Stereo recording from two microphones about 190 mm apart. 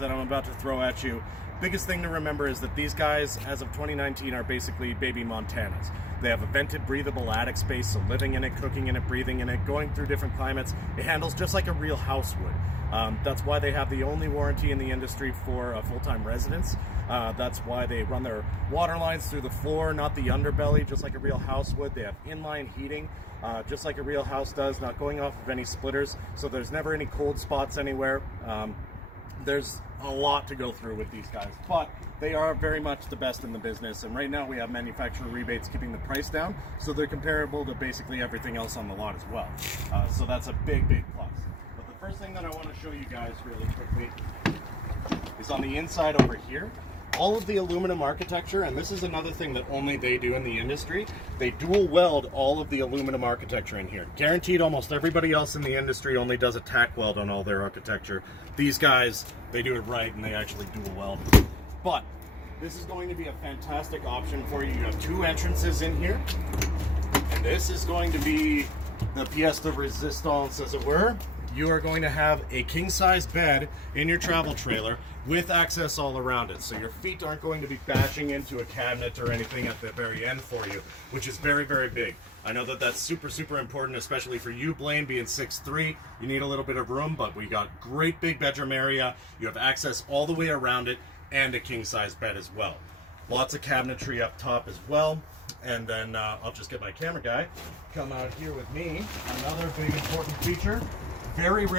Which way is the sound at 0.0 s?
10° right (ahead or behind).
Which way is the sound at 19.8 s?
10° right (ahead or behind).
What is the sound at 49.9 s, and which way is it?
Speech, 45° left (ahead or behind).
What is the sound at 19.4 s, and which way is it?
Speech, 10° left (ahead or behind).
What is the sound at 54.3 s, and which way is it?
Speech, 30° left (ahead or behind).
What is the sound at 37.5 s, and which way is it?
Speech, 10° left (ahead or behind).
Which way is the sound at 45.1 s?
Centre (ahead or behind).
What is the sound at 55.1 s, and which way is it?
Speech, 50° left (ahead or behind).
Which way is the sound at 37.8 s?
15° right (ahead or behind).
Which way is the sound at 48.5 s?
30° left (ahead or behind).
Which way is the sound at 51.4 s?
5° left (ahead or behind).